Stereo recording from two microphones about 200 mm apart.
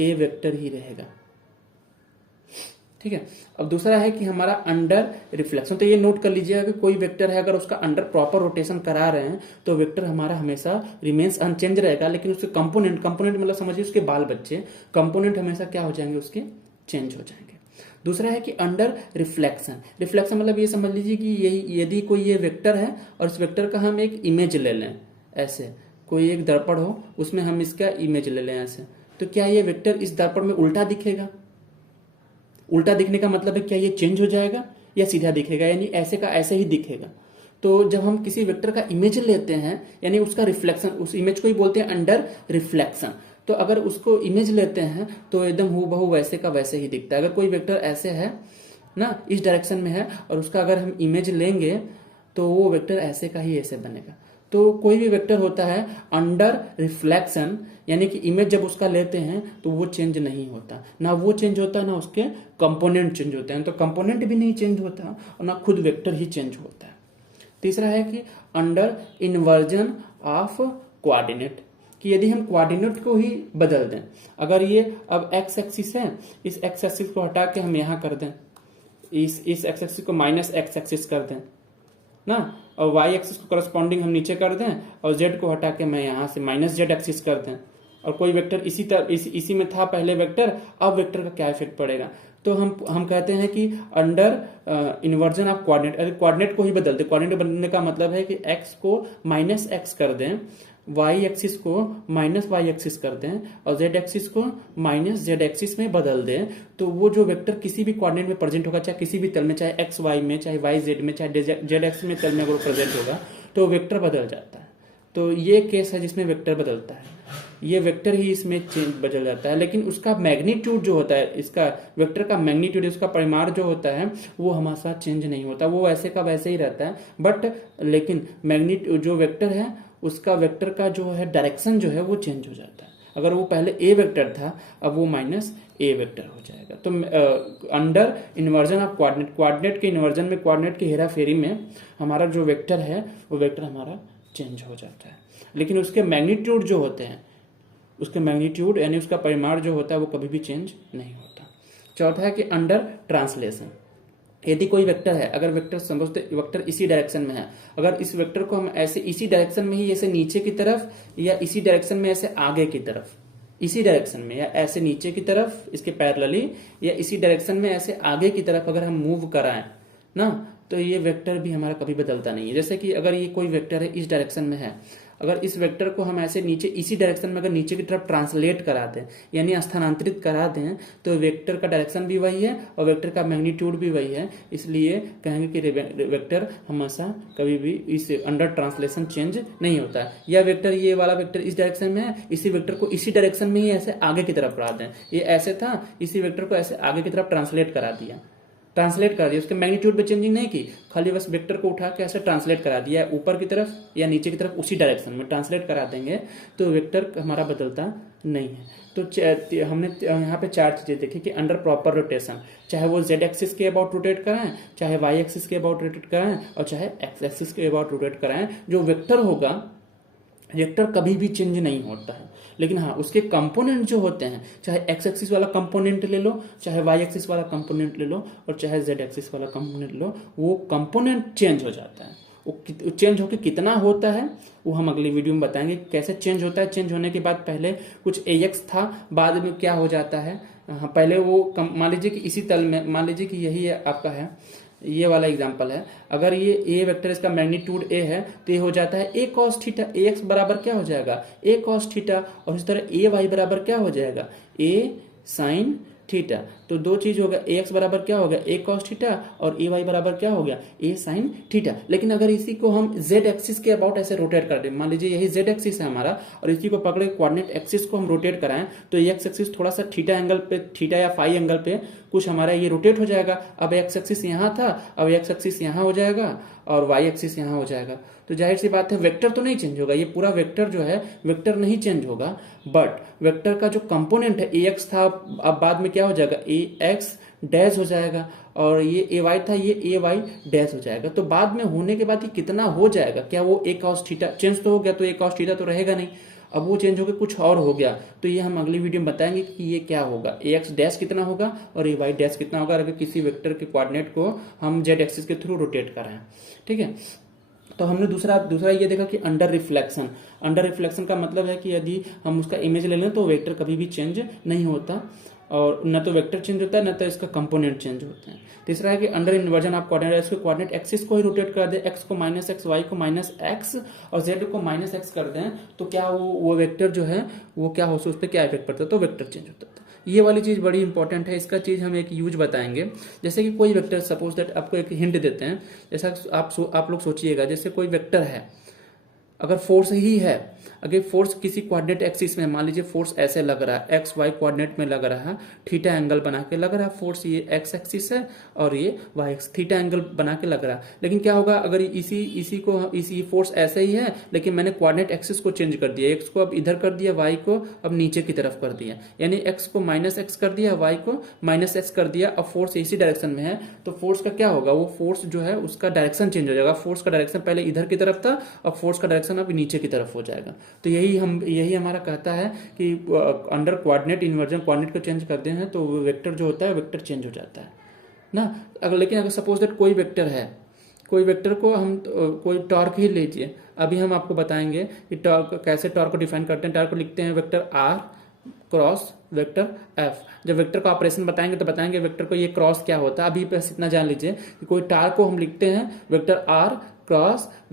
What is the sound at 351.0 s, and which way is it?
Speech, 50° right (ahead or behind).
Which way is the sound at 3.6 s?
45° right (ahead or behind).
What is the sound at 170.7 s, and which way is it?
Speech, 45° right (ahead or behind).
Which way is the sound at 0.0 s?
45° right (ahead or behind).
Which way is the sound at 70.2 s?
45° right (ahead or behind).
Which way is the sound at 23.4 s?
45° right (ahead or behind).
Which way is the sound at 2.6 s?
45° right (ahead or behind).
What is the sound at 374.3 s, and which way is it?
Speech, 45° right (ahead or behind).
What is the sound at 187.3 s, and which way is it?
Speech, 40° right (ahead or behind).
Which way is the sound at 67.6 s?
45° right (ahead or behind).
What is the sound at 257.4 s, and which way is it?
Speech, 40° right (ahead or behind).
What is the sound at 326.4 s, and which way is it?
Speech, 45° right (ahead or behind).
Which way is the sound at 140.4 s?
40° right (ahead or behind).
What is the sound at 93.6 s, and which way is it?
Speech, 40° right (ahead or behind).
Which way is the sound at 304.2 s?
50° right (ahead or behind).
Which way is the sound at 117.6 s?
40° right (ahead or behind).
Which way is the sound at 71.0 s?
40° right (ahead or behind).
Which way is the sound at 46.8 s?
45° right (ahead or behind).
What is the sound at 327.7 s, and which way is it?
Speech, 50° right (ahead or behind).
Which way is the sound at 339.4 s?
55° right (ahead or behind).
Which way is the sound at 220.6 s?
45° right (ahead or behind).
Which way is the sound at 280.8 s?
45° right (ahead or behind).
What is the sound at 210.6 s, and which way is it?
Speech, 50° right (ahead or behind).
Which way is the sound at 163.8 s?
45° right (ahead or behind).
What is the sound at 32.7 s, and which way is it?
Speech, 45° right (ahead or behind).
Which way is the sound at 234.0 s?
40° right (ahead or behind).